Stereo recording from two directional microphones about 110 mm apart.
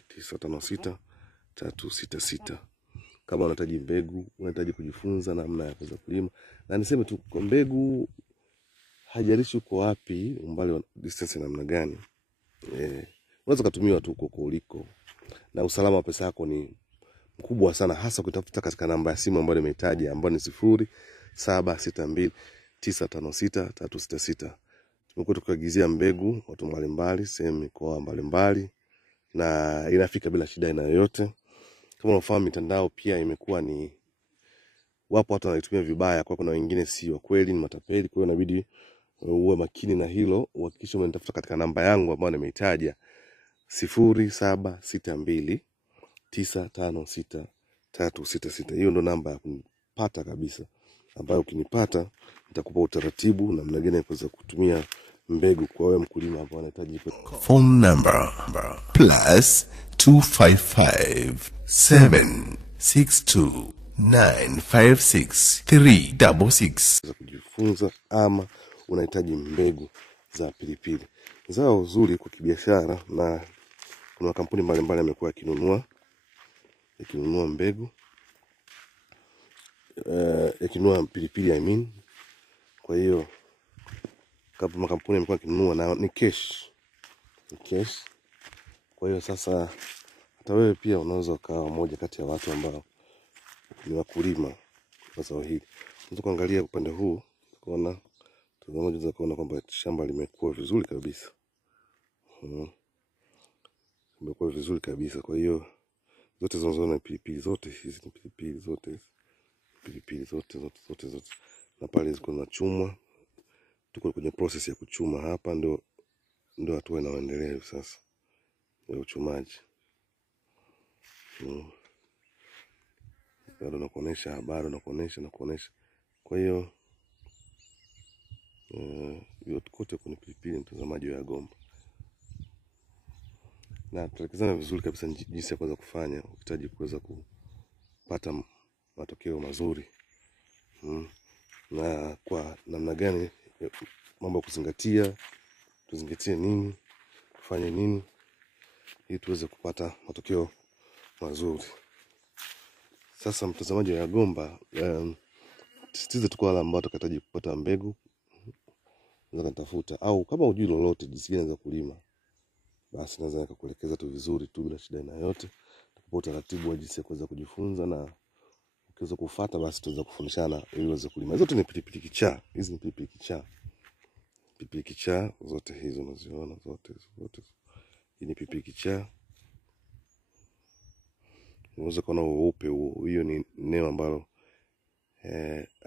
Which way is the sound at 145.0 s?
5° left (ahead or behind).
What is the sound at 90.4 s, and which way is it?
Speech, 40° left (ahead or behind).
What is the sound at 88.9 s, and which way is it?
Speech, 70° left (ahead or behind).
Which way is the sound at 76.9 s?
45° left (ahead or behind).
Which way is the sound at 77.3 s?
30° left (ahead or behind).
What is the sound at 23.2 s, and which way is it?
Speech, 30° left (ahead or behind).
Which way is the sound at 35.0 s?
35° left (ahead or behind).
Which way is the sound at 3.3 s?
60° left (ahead or behind).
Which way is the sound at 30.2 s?
55° left (ahead or behind).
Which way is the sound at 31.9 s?
40° left (ahead or behind).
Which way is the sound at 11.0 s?
30° left (ahead or behind).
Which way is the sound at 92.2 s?
65° left (ahead or behind).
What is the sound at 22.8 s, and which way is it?
Speech, 35° left (ahead or behind).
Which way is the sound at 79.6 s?
55° left (ahead or behind).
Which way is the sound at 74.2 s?
30° left (ahead or behind).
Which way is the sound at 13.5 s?
45° left (ahead or behind).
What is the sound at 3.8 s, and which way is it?
Speech, 75° left (ahead or behind).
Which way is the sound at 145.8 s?
25° left (ahead or behind).